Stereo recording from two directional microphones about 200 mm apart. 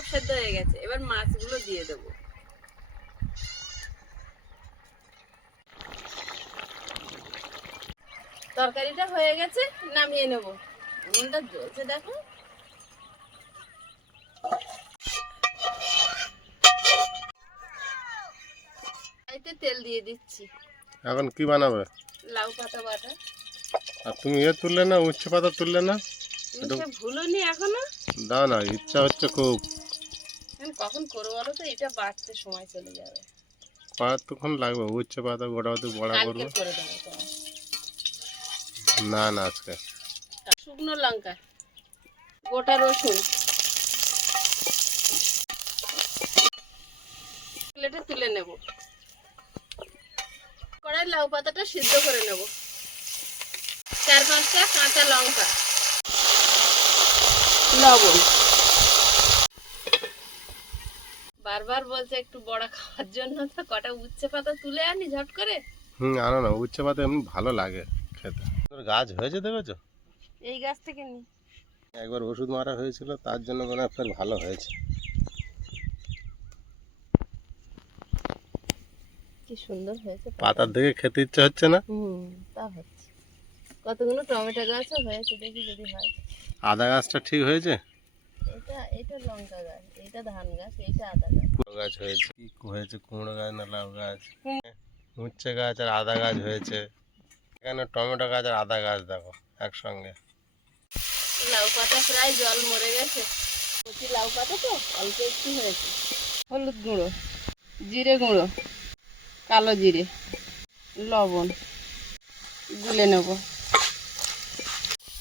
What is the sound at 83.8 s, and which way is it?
Speech, 15° right (ahead or behind).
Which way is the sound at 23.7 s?
Centre (ahead or behind).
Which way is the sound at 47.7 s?
30° right (ahead or behind).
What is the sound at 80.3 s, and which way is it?
Speech, centre (ahead or behind).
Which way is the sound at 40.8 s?
Centre (ahead or behind).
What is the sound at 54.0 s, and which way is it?
Speech, centre (ahead or behind).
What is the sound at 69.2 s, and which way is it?
Speech, centre (ahead or behind).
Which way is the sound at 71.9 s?
15° right (ahead or behind).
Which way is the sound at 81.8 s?
25° right (ahead or behind).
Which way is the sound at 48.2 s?
25° right (ahead or behind).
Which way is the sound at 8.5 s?
10° right (ahead or behind).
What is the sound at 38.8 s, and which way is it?
Stir, 15° right (ahead or behind).